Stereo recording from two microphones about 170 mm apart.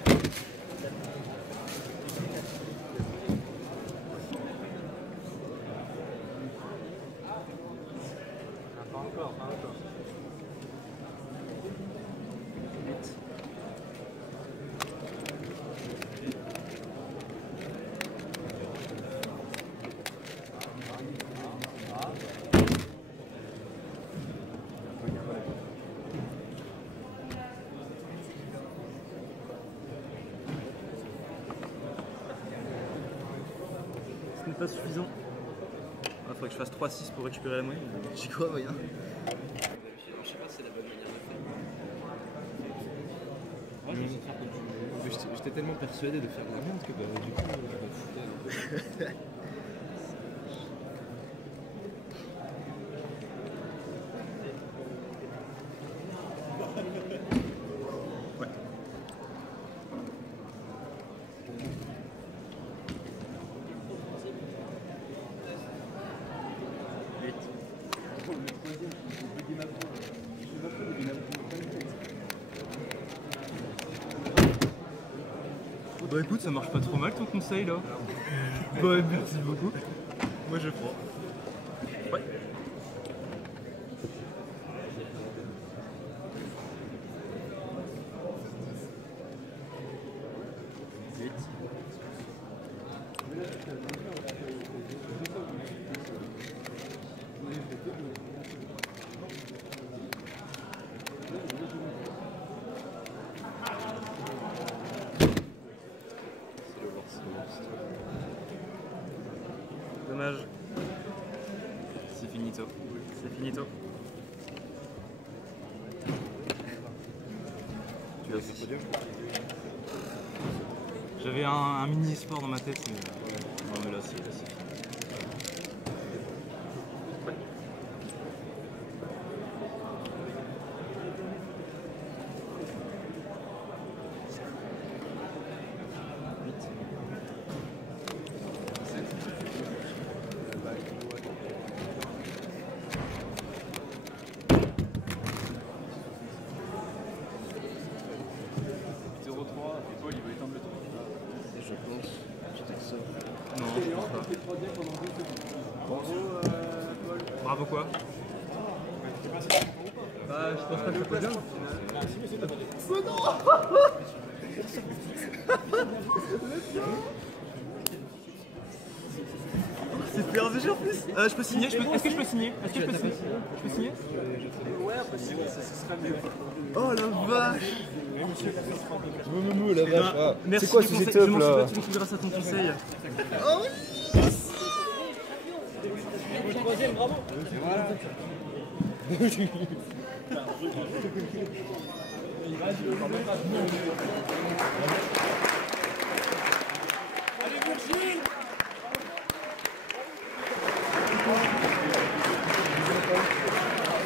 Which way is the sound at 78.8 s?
10° left (ahead or behind).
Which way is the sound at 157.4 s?
10° left (ahead or behind).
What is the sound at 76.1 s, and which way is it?
Speech, 5° left (ahead or behind).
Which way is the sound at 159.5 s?
40° left (ahead or behind).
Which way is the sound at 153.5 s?
Centre (ahead or behind).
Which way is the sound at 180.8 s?
20° right (ahead or behind).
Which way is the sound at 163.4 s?
10° left (ahead or behind).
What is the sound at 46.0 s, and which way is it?
Speech, 50° left (ahead or behind).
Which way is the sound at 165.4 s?
5° left (ahead or behind).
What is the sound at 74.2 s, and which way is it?
Vehicle, centre (ahead or behind).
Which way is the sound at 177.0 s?
10° left (ahead or behind).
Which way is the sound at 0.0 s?
Centre (ahead or behind).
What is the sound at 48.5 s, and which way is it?
Speech, centre (ahead or behind).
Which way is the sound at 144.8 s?
10° right (ahead or behind).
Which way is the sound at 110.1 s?
5° left (ahead or behind).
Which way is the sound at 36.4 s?
Centre (ahead or behind).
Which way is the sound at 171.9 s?
5° left (ahead or behind).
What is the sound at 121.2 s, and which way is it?
Speech, 5° left (ahead or behind).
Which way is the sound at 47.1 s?
20° left (ahead or behind).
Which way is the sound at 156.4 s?
20° right (ahead or behind).